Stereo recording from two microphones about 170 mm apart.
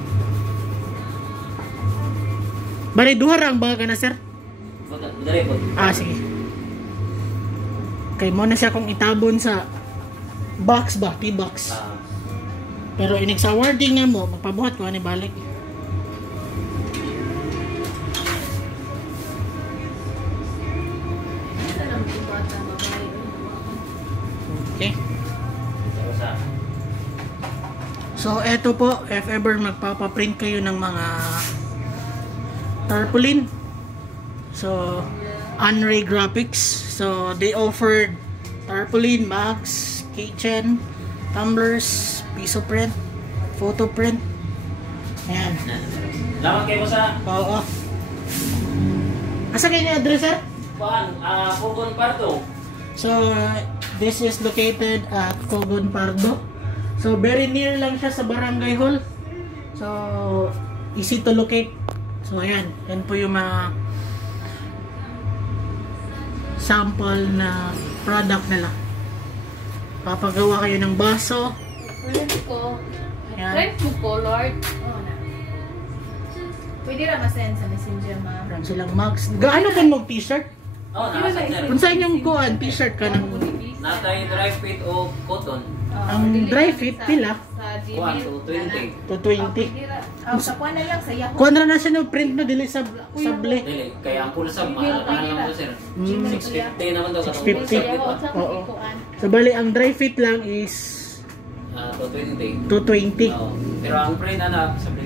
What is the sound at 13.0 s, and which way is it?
Speech, 40° left (ahead or behind).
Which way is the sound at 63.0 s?
15° left (ahead or behind).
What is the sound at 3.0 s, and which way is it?
A woman's voice, 10° left (ahead or behind).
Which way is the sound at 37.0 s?
5° left (ahead or behind).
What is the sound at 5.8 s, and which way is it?
A woman's voice, 10° left (ahead or behind).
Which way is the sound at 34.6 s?
15° left (ahead or behind).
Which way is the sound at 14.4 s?
10° left (ahead or behind).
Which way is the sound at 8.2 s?
15° left (ahead or behind).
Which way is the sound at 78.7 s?
20° left (ahead or behind).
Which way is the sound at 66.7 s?
25° left (ahead or behind).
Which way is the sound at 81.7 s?
25° left (ahead or behind).